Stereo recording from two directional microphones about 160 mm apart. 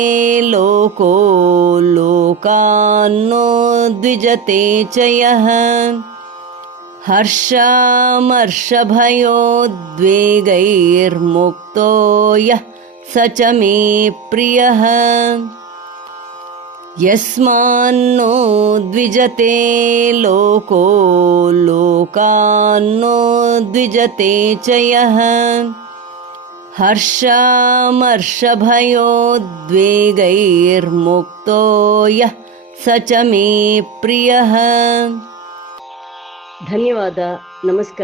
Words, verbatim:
लोको लोकान्नो द्विजते च यः हर्षामर्षभयोद्वेगैर्मुक्तो यः स च मे प्रियः यस्मान्नो द्विजते लोको लोकान्नो द्विजते च यः हर्षामर्षभयोद्वेगैर्मुक्तो यः स च मे प्रियः. ಧನ್ಯವಾದ. ನಮಸ್ಕಾರ.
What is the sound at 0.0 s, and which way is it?
Mantra, 55° right (ahead or behind).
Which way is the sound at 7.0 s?
55° right (ahead or behind).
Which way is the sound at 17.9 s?
40° right (ahead or behind).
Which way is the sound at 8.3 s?
55° right (ahead or behind).